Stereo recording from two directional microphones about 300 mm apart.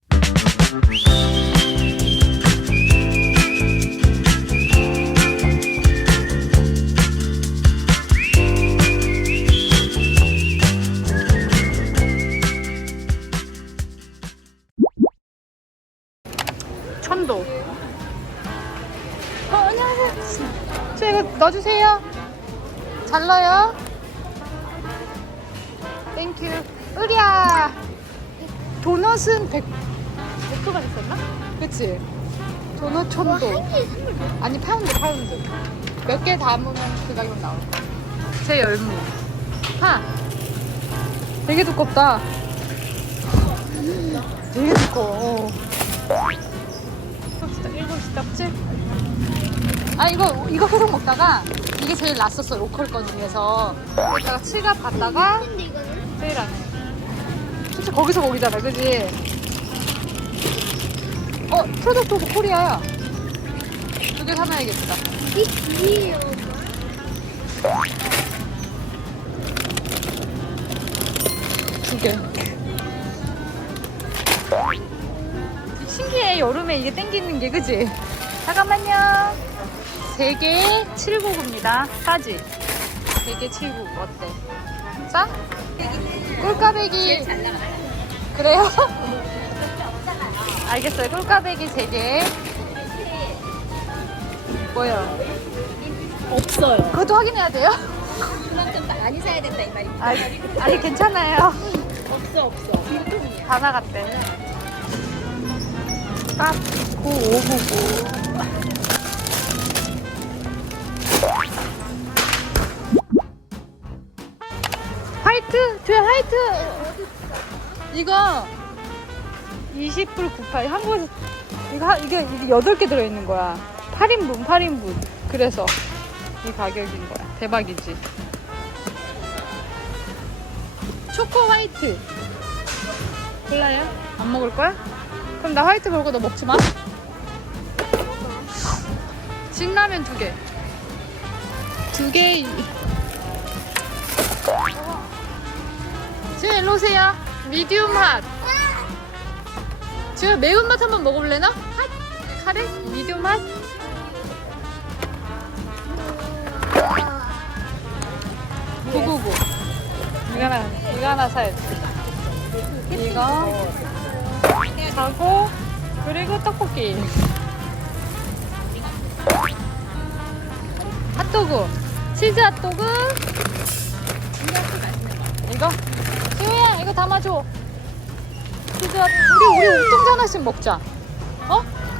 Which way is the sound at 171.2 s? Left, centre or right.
Centre.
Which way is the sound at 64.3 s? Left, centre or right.
Centre.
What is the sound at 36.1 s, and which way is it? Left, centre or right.
Speech, centre.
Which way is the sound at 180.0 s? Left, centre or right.
Centre.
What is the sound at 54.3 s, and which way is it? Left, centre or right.
Speech, centre.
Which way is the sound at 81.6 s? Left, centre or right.
Centre.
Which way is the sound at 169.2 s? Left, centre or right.
Centre.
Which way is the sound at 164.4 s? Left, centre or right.
Centre.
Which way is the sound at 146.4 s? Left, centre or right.
Centre.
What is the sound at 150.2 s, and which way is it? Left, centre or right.
Speech, centre.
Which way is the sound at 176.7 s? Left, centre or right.
Centre.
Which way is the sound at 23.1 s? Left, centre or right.
Centre.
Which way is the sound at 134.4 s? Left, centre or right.
Centre.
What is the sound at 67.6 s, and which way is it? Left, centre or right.
Music, centre.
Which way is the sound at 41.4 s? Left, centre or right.
Centre.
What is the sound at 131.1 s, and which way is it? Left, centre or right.
Speech, centre.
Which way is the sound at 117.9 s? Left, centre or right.
Centre.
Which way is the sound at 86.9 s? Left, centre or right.
Right.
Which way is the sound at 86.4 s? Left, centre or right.
Centre.